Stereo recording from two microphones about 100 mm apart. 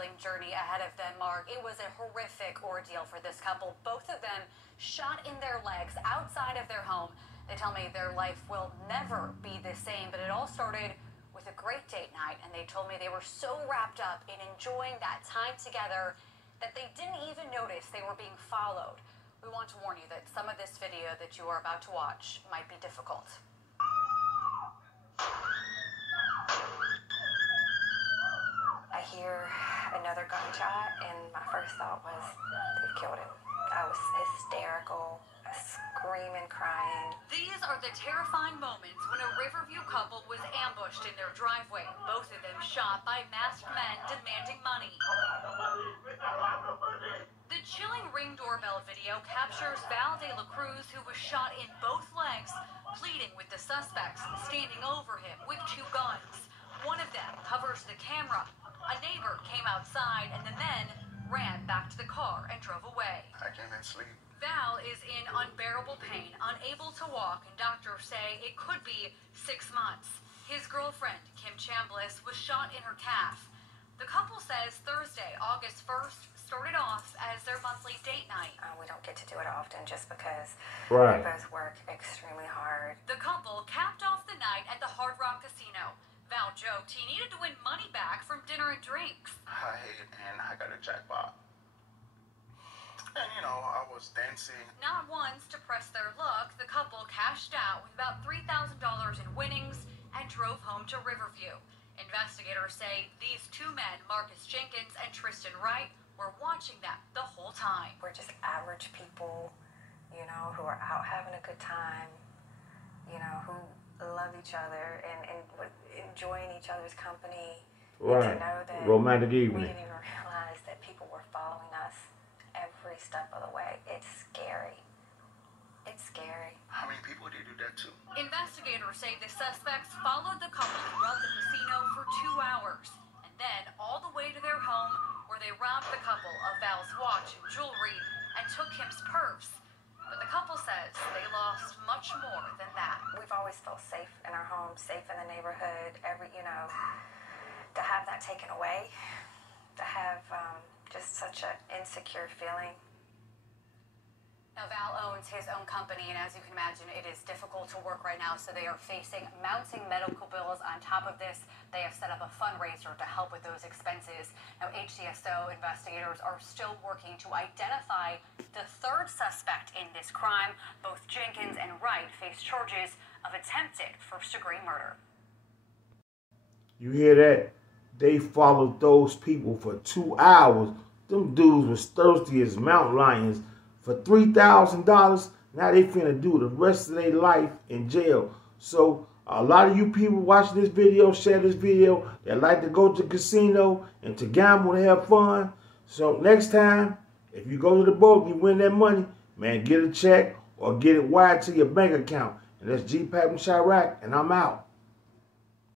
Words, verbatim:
journey ahead of them, Mark. It was a horrific ordeal for this couple. Both of them shot in their legs outside of their home. They tell me their life will never be the same, but it all started with a great date night, and they told me they were so wrapped up in enjoying that time together that they didn't even notice they were being followed. We want to warn you that some of this video that you are about to watch might be difficult. I hear another gunshot, and my first thought was, they've killed him. I was hysterical, screaming, crying. These are the terrifying moments when a Riverview couple was ambushed in their driveway. Both of them shot by masked men demanding money. The chilling Ring doorbell video captures Val De La Cruz, who was shot in both legs, pleading with the suspects standing over him with two guns. One of them covers the camera. A neighbor came outside, and the men ran back to the car and drove away. I can't sleep. Val is in unbearable pain, unable to walk, and doctors say it could be six months. His girlfriend, Kim Chambliss, was shot in her calf. The couple says Thursday, August first, started off as their monthly date night. Uh, we don't get to do it often just because right. we both work extremely hard. The couple capped off the night at the Hard Rock Casino. Val joked he needed to win money back from dinner and drinks. I hit and I got a jackpot. And, you know, I was dancing. Not once to press their luck, the couple cashed out with about three thousand dollars in winnings and drove home to Riverview. Investigators say these two men, Marcus Jenkins and Tristan Wright, were watching them the whole time. We're just average people, you know, who are out having a good time, you know, who love each other and, and enjoying each other's company. Right. And to know that romantic evening. We didn't even realize that people were following us every step of the way. It's scary. It's scary. How many people did you do that to? Investigators say the suspects followed the couple throughout the casino for two hours and then all the way to their home, where they robbed the couple of Val's watch and jewelry and took Kim's purse. But the couple says they lost much more than that. We've always felt safe in our home, safe in the neighborhood. Every, you know, to have that taken away, to have um, just such an insecure feeling. Now, Val owns his own company, and as you can imagine, it is difficult to work right now, so they are facing mounting medical bills. On top of this, they have set up a fundraiser to help with those expenses. Now, H C S O investigators are still working to identify the third suspect in this crime. Both Jenkins and Wright face charges of attempted first-degree murder. You hear that? They followed those people for two hours. Them dudes was thirsty as mountain lions. For three thousand dollars, now they finna do the rest of their life in jail. So a lot of you people watching this video, share this video, that like to go to the casino and to gamble and have fun. So next time, if you go to the boat and you win that money, man, get a check or get it wired to your bank account. And that's G Pac from Chiraq, and I'm out.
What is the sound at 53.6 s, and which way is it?
A woman's voice, 5° left (ahead or behind).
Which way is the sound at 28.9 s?
5° left (ahead or behind).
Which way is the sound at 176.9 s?
Centre (ahead or behind).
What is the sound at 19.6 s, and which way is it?
A woman's voice, centre (ahead or behind).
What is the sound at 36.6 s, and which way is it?
Speech, 5° left (ahead or behind).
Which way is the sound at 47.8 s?
5° left (ahead or behind).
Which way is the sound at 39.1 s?
5° left (ahead or behind).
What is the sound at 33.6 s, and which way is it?
Speech, 5° left (ahead or behind).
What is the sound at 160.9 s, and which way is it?
A woman's voice, 5° left (ahead or behind).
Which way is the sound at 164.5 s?
10° left (ahead or behind).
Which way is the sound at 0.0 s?
Centre (ahead or behind).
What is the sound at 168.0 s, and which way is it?
Speech, 5° left (ahead or behind).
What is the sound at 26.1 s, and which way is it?
Music, centre (ahead or behind).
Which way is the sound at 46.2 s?
10° left (ahead or behind).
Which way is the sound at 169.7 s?
25° left (ahead or behind).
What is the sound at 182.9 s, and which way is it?
A man's voice, 5° right (ahead or behind).